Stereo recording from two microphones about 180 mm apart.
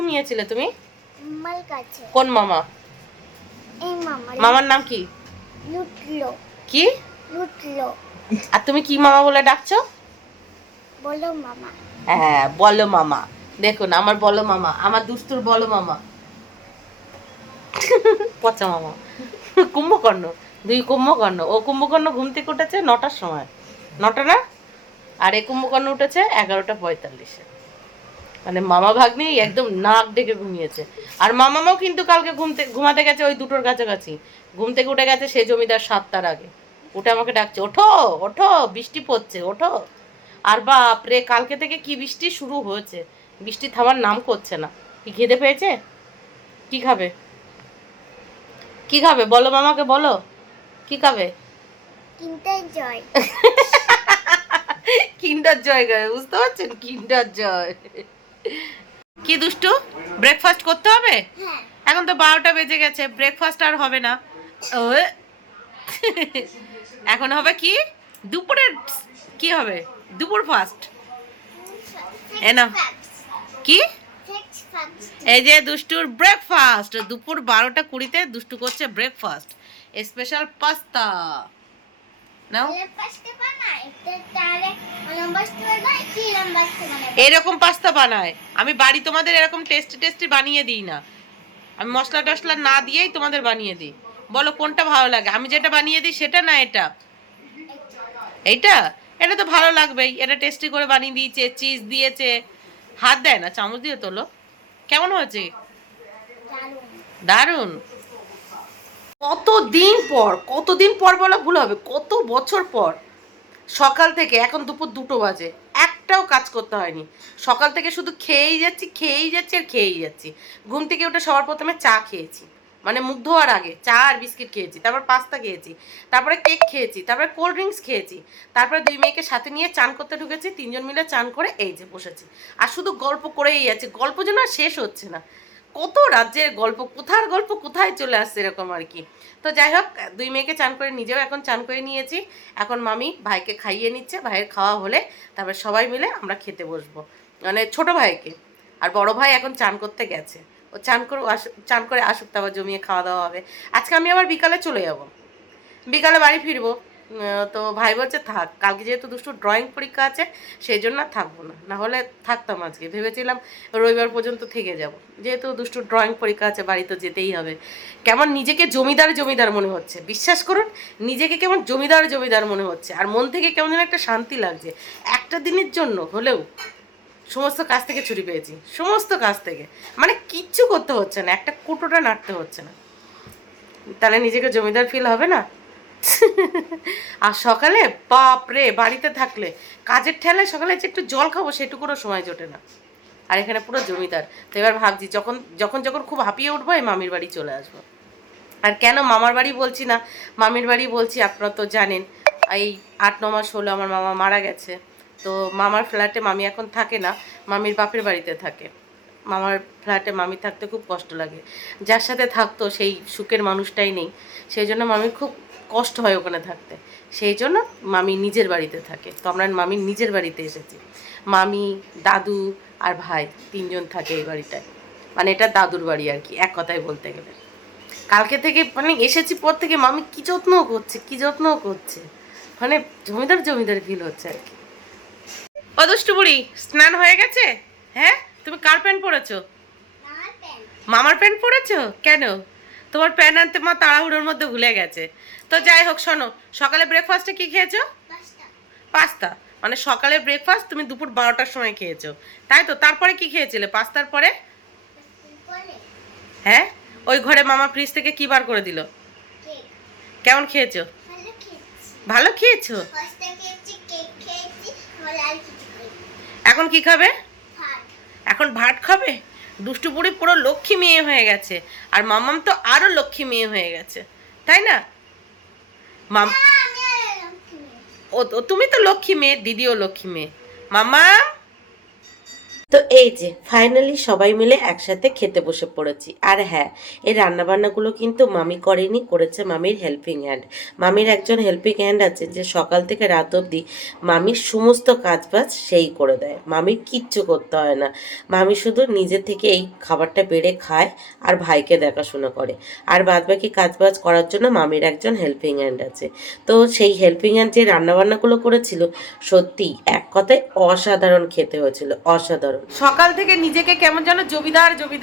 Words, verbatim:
নিয়েছিলে তুমি? মামার কাছে। কোন মামা? এই মামা। মামার নাম কি? লুটলো। কি? লুটলো। আর তুমি কি মামা বলে ডাকছো? বলো মামা। হ্যাঁ বলো মামা। দেখুন আমার বলো মামা, আমার দুষ্টুর বলো মামা। পচা মামা। কুম্ভকর্ণ, দুই কুম্ভকর্ণ। ও কুম্ভকর্ণ ঘুম থেকে উঠেছে নটার সময়, নটা না, আর এ কুম্ভকর্ণ উঠেছে এগারোটা পঁয়তাল্লিশে। মানে মামা ভাগ্নি একদম নাক ডেকে ঘুমিয়েছে। আর মামামাও কিন্তু কালকে ঘুমতে ঘুমাতে গেছে ওই দুটোর কাছাকাছি, ঘুম থেকে উঠে গেছে সে জমিদার সাতটার আগে, উঠে আমাকে ডাকছে ওঠো ওঠো বৃষ্টি পড়ছে ওঠো। আর বাপ রে কালকে থেকে কি বৃষ্টি শুরু হয়েছে, বৃষ্টি থামার নাম করছে না। কি খেতে পেয়েছে? কি খাবে? কি খাবে বলো মামাকে, বলো কি খাবে? কিন্ডার জয়। কিন্ডার জয় গায়ে, বুঝতে পারছেন? কিন্ডার জয়। কি দুষ্টু, ব্রেকফাস্ট করতে হবে? এখন তো বারোটা বেজে গেছে, ব্রেকফাস্ট আর হবে না। এখন হবে কি দুপুরের, কি হবে দুপুর ফাস্ট। এ না কি, এই যে দুষ্টুর ব্রেকফাস্ট। দুপুর বারোটা কুড়িতে দুষ্টু করছে ব্রেকফাস্ট, স্পেশাল পাস্তা। এরকম পাস্তা বানায়, আমি বাড়ি তোমাদের এরকম টেস্টি টেস্টি বানিয়ে দিই না, আমি মশলা টশলা না দিয়েই তোমাদের বানিয়ে দিই। বলো কোনটা ভালো লাগে? আমি যেটা বানিয়ে দিই সেটা না এটা? এইটা? এটা তো ভালো লাগবেই, এটা টেস্টি করে বানিয়ে দিয়েছে, চিজ দিয়েছে। হাত দেয় না, চামচ দিয়ে তোলো। কেমন হয়েছে? দারুণ। কতদিন পর, কতদিন পর বলা ভুল হবে, কত বছর পর। সকাল থেকে এখন দুপুর দুটো বাজে, একটাও কাজ করতে হয়নি। সকাল থেকে শুধু খেয়েই যাচ্ছি খেয়েই যাচ্ছি আর খেয়েই যাচ্ছি। ঘুম থেকে উঠে সবার প্রথমে চা খেয়েছি, মানে মুখ ধোয়ার আগে চা আর বিস্কিট খেয়েছি, তারপর পাস্তা খেয়েছি, তারপরে কেক খেয়েছি, তারপরে কোল্ড ড্রিঙ্কস খেয়েছি, তারপরে দুই মেয়েকে সাথে নিয়ে চান করতে ঢুকেছি, তিনজন মিলে চান করে এই যে বসেছি। আর শুধু গল্প করেই যাচ্ছে, গল্প যেন আর শেষ হচ্ছে না। কত রাজ্যের গল্প, কোথার গল্প কোথায় চলে আসছে এরকম আর কি। তো যাই হোক, দুই মেয়েকে চান করে নিজেও এখন চান করে নিয়েছি। এখন মামি ভাইকে খাইয়ে নিচ্ছে, ভাইয়ের খাওয়া হলে তারপরে সবাই মিলে আমরা খেতে বসবো, মানে ছোট ভাইকে। আর বড় ভাই এখন চান করতে গেছে, ও চান করে আসুক, চান করে আসুক, তারপর জমিয়ে খাওয়া দাওয়া হবে। আজকে আমি আবার বিকালে চলে যাব, বিকালে বাড়ি ফিরবো। তো ভাই বলছে থাক, কালকে যেহেতু দুষ্টু ড্রয়িং পরীক্ষা আছে সেই জন্য আর থাকবো না, না হলে থাকতাম। আজকে ভেবেছিলাম রবিবার পর্যন্ত থেকে যাব, যেহেতু দুষ্টু ড্রয়িং পরীক্ষা আছে বাড়ি তো যেতেই হবে। কেমন নিজেকে জমিদার জমিদার মনে হচ্ছে, বিশ্বাস করুন নিজেকে কেমন জমিদার জমিদার মনে হচ্ছে। আর মন থেকে কেমন যেন একটা শান্তি লাগছে, একটা দিনের জন্য হলেও। সমস্ত কাজ থেকে ছুটি পেয়েছি, সমস্ত কাজ থেকে, মানে কিচ্ছু করতে হচ্ছে না, একটা কুটোটা নাড়তে হচ্ছে না। তাহলে নিজেকে জমিদার ফিল হবে না? আর সকালে বাপরে বাড়িতে থাকলে কাজের ঠেলায় সকালে যে একটু জল খাবো সেটুকুরও সময় জোটে না, আর এখানে পুরো জমিদার। তো এবার ভাবছি যখন যখন যখন খুব হাঁপিয়ে উঠবো এই মামির বাড়ি চলে আসবো। আর কেন মামার বাড়ি বলছি না মামির বাড়ি বলছি, আপনারা তো জানেন এই আট ন মাস হলো আমার মামা মারা গেছে। তো মামার ফ্ল্যাটে মামি এখন থাকে না, মামির বাপের বাড়িতে থাকে। মামার ফ্ল্যাটে মামি থাকতে খুব কষ্ট লাগে, যার সাথে থাকতো সেই সুখের মানুষটাই নেই, সেই জন্য মামির খুব কষ্ট হয় ওখানে থাকতে, সেই জন্য মামি নিজের বাড়িতে থাকে। তো আমরা মামির নিজের বাড়িতে এসেছি, মামি দাদু আর ভাই তিনজন থাকে এই বাড়িটায়, মানে এটা দাদুর বাড়ি আর কি এক কথায় বলতে গেলে। কালকে থেকে মানে এসেছি পর থেকে মামি কী যত্নও করছে কী যত্নও করছে, মানে জমিদার জমিদার ফিল হচ্ছে আর কি। ও দুষ্টু বুড়ি, স্নান হয়ে গেছে? হ্যাঁ, তুমি কার প্যান্ট পরেছো? মামার প্যান্ট পরেছো? কেন? তোমার প্যান্ট আনতে মা তাড়াহুড়োর মধ্যে ভুলে গেছে। তো যাই হোক, শোনো, সকালে ব্রেকফাস্টে কি খেয়েছো? পাস্তা। মানে সকালে ব্রেকফাস্ট তুমি দুপুর বারোটার সময় খেয়েছো, তাই তো? তারপরে কি খেয়েছিলে পাস্তার পরে? হ্যাঁ, ওই ঘরে মামা ফ্রিজ থেকে কি বার করে দিল? কেমন খেয়েছো? ভালো খেয়েছো? এখন কি খাবে? এখন ভাত খাবে? দুষ্টু বুড়ি পুরো লক্ষ্মী মেয়ে হয়ে গেছে, আর মামাম তো আরো লক্ষ্মী মেয়ে হয়ে গেছে, তাই না? মাম ও তুমি তো লক্ষ্মী মেয়ে, দিদিও লক্ষ্মী মেয়ে, মামা। তো এই যে ফাইনালি সবাই মিলে একসাথে খেতে বসে পড়েছি। আর হ্যাঁ, এই রান্নাবান্নাগুলো কিন্তু মামি করেনি, করেছে মামির হেল্পিং হ্যান্ড। মামির একজন হেল্পিং হ্যান্ড আছে যে সকাল থেকে রাত অবধি মামির সমস্ত কাজবাজ সেই করে দেয়, মামির কিচ্ছু করতে হয় না। মামি শুধু নিজে থেকে এই খাবারটা বেড়ে খায় আর ভাইকে দেখাশোনা করে, আর বাদবাকি কাজবাজ করার জন্য মামির একজন হেল্পিং হ্যান্ড আছে। তো সেই হেল্পিং হ্যান্ড যে রান্নাবান্নাগুলো করেছিল সত্যি এক কথায় অসাধারণ খেতে হয়েছিল, অসাধারণ। সকাল থেকে নিজেকে কেমন যেন জমিদার জমিদার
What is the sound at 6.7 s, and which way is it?
Speech, 10° left (ahead or behind).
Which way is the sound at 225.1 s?
15° left (ahead or behind).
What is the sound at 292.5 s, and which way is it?
Speech, 10° right (ahead or behind).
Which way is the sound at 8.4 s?
10° left (ahead or behind).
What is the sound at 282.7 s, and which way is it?
A woman's voice, 10° right (ahead or behind).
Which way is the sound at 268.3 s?
10° left (ahead or behind).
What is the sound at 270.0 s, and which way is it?
A woman's voice, 10° left (ahead or behind).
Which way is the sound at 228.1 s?
15° left (ahead or behind).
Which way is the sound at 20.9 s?
10° left (ahead or behind).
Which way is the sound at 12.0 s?
5° left (ahead or behind).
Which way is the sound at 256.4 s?
10° left (ahead or behind).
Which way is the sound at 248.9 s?
10° left (ahead or behind).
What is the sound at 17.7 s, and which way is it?
Speech, centre (ahead or behind).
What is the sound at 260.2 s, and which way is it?
A woman's voice, 10° left (ahead or behind).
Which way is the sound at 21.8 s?
10° left (ahead or behind).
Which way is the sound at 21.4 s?
15° right (ahead or behind).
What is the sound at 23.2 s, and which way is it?
A woman's voice, 5° right (ahead or behind).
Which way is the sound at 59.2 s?
5° left (ahead or behind).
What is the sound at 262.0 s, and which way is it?
A woman's voice, 10° left (ahead or behind).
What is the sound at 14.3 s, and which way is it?
A man's voice, 10° right (ahead or behind).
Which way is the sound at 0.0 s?
5° left (ahead or behind).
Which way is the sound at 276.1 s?
10° left (ahead or behind).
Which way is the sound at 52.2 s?
20° left (ahead or behind).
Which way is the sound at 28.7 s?
10° left (ahead or behind).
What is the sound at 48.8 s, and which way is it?
A woman's voice, 10° left (ahead or behind).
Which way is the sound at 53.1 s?
5° left (ahead or behind).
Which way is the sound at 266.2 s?
10° left (ahead or behind).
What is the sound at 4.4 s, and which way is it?
Speech, 5° left (ahead or behind).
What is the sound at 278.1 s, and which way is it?
Speech, 10° left (ahead or behind).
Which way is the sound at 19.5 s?
15° left (ahead or behind).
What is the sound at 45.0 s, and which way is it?
A woman's voice, 10° left (ahead or behind).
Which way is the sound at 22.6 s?
10° left (ahead or behind).